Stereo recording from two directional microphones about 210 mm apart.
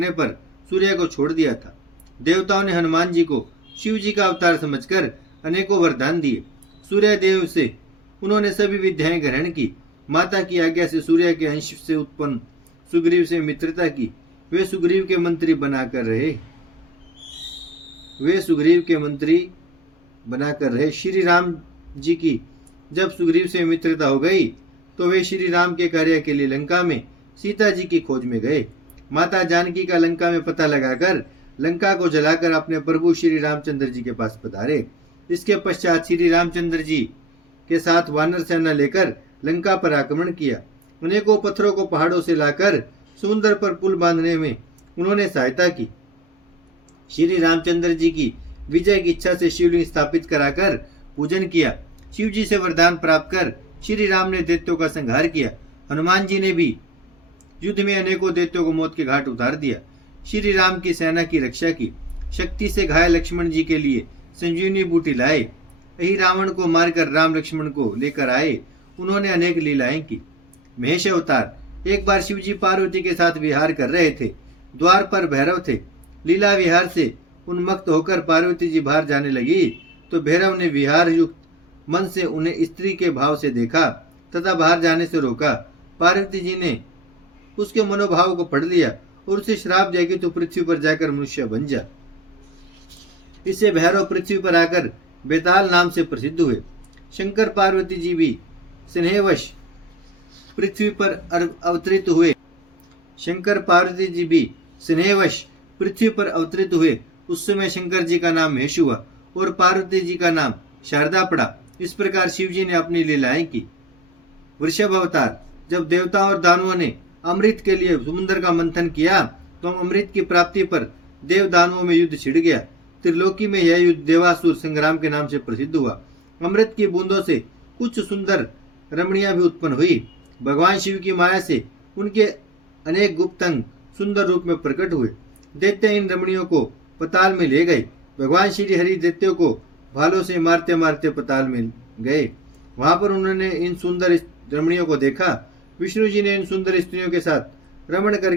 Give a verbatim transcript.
पर सूर्य को छोड़ दिया था। देवताओं ने हनुमान जी को शिव जी का अवतार समझकर अनेकों वरदान दिए। सूर्य देव से उन्होंने सभी विद्याएं ग्रहण की। माता की आज्ञा से सूर्य के अंश से उत्पन्न सुग्रीव से मित्रता की। वे सुग्रीव के मंत्री बनाकर रहे वे सुग्रीव के मंत्री बनाकर रहे श्री राम जी की जब सुग्रीव से मित्रता हो गई तो वे श्री राम के कार्य के लिए लंका में सीता जी की खोज में गए। माता जानकी का लंका में पता लगाकर लंका को जलाकर अपने प्रभु श्री रामचंद्र जी के पास पधारे। इसके पश्चात श्री रामचंद्र जी के साथ वानर सेना लेकर लंका पर आक्रमण किया। अनेकों पत्थरों को पहाड़ों से लाकर समुद्र पर पुल बांधने में उन्होंने सहायता की। श्री रामचंद्र जी की विजय की इच्छा से शिवलिंग स्थापित कराकर पूजन किया। शिव जी से वरदान प्राप्त कर श्री राम ने दैत्यों का संहार किया। हनुमान जी ने भी युद्ध में अनेकों दैत्यों को मौत के घाट उतार दिया। श्री राम की सेना की रक्षा की। शक्ति से घायल लक्ष्मण जी के लिए संजीवनी बूटी लाए। यही रावण को मारकर राम लक्ष्मण को लेकर आए। उन्होंने अनेक लीलाएं की। महेश अवतार। एक बार शिव जी पार्वती के साथ विहार कर रहे थे। द्वार पर भैरव थे। लीला विहार से उन्मत्त होकर पार्वती जी बाहर जाने लगी तो भैरव ने विहार युक्त मन से उन्हें स्त्री के भाव से देखा तथा बाहर जाने से रोका। पार्वती जी ने उसके मनोभाव को पढ़ लिया और उसे श्राप दिया कि तू पृथ्वी पर जाकर मनुष्य बन जा। इससे भैरव पृथ्वी पर आकर बेताल नाम से प्रसिद्ध हुए। शंकर पार्वती जी भी स्नेहवश पृथ्वी पर अवतरित हुए शंकर पार्वती जी भी स्नेहवश पृथ्वी पर अवतरित हुए। उस समय शंकर जी का नाम महेश हुआ और पार्वती जी का नाम शारदा पड़ा। इस प्रकार शिव जी ने अपनी लीलाएं की। वृषभ अवतार। जब देवताओं और दानवों ने अमृत के लिए समुद्र का मंथन किया तो अमृत की प्राप्ति पर देव दानवों में युद्ध छिड़ गया। त्रिलोकी में यह युद्ध देवासुर संग्राम के नाम से प्रसिद्ध हुआ। अमृत की बूंदों से कुछ सुंदर रमणियां भी उत्पन्न हुई। भगवान शिव की माया से उनके अनेक गुप्त अंग सुंदर रूप में प्रकट हुए। दैत्य इन रमणियों को पताल में ले गए। भगवान श्री हरि दैत्यों को भालों से मारते मारते पताल में गए। वहां पर उन्होंने इन सुंदर रमणियों को देखा। विष्णु जी ने इन सुंदर स्त्रियों के साथ रमण करके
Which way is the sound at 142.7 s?
60° right (ahead or behind).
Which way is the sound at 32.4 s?
60° right (ahead or behind).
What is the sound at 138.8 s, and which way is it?
A man's voice, 60° right (ahead or behind).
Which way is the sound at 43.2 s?
60° right (ahead or behind).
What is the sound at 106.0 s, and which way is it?
Speech, 60° right (ahead or behind).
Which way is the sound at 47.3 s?
60° right (ahead or behind).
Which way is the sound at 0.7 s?
55° right (ahead or behind).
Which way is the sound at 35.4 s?
60° right (ahead or behind).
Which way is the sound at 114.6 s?
60° right (ahead or behind).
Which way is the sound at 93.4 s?
60° right (ahead or behind).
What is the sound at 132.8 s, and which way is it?
A man's voice, 60° right (ahead or behind).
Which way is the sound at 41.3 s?
60° right (ahead or behind).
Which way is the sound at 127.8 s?
60° right (ahead or behind).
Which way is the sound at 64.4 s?
60° right (ahead or behind).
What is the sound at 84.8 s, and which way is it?
Speech, 60° right (ahead or behind).